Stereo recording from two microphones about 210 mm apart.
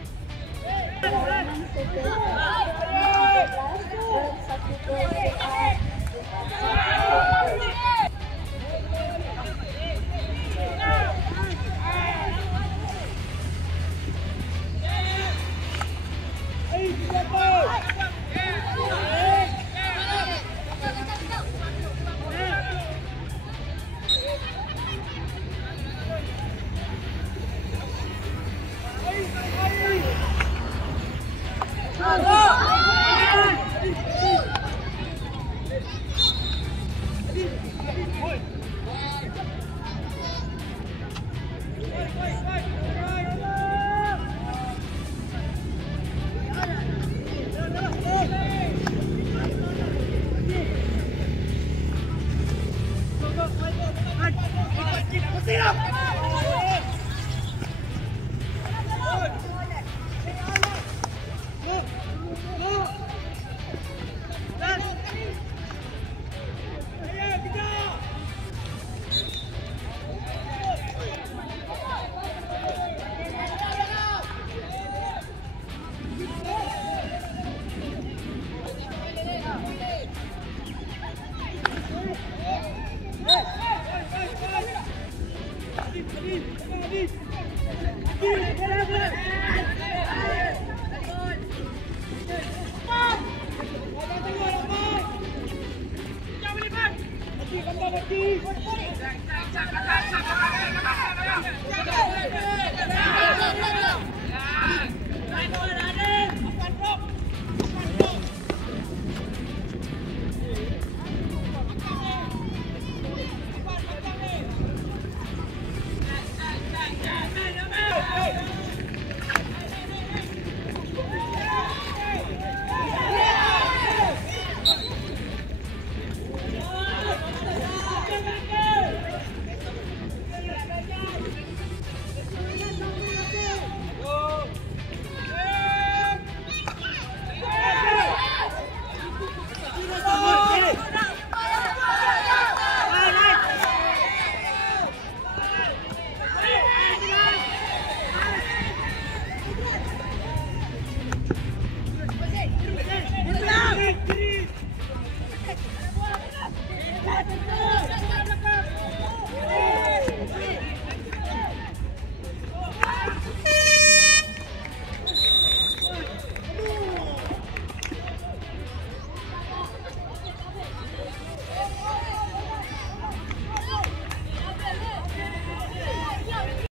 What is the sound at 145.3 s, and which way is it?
Run, 45° left (ahead or behind).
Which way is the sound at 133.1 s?
25° right (ahead or behind).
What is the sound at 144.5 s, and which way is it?
Run, 60° left (ahead or behind).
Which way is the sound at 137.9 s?
5° right (ahead or behind).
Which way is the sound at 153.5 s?
Centre (ahead or behind).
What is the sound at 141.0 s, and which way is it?
Run, 5° left (ahead or behind).